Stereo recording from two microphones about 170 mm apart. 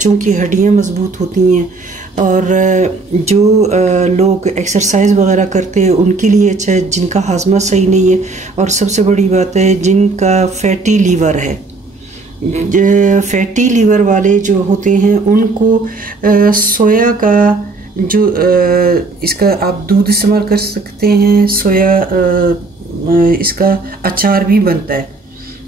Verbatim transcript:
चूँकि हड्डियाँ मजबूत होती हैं और जो लोग एक्सरसाइज वगैरह करते हैं उनके लिए अच्छा है, जिनका हाजमा सही नहीं है, और सबसे बड़ी बात है जिनका फैटी लीवर है। फैटी लीवर वाले जो होते हैं उनको सोया का जो इसका आप दूध इस्तेमाल कर सकते हैं, सोया इसका अचार भी बनता है।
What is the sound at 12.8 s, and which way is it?
Speech, 45° right (ahead or behind).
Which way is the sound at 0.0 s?
45° right (ahead or behind).